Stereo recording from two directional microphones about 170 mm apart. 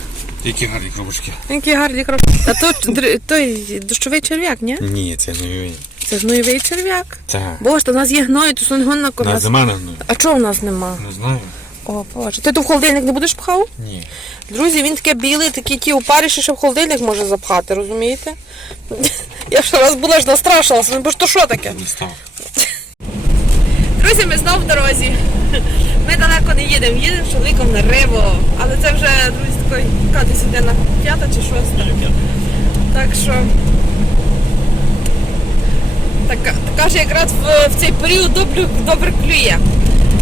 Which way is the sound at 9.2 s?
40° left (ahead or behind).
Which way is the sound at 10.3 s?
10° left (ahead or behind).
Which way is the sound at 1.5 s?
15° left (ahead or behind).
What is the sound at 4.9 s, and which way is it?
Speech, 45° left (ahead or behind).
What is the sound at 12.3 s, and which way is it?
Speech, 25° left (ahead or behind).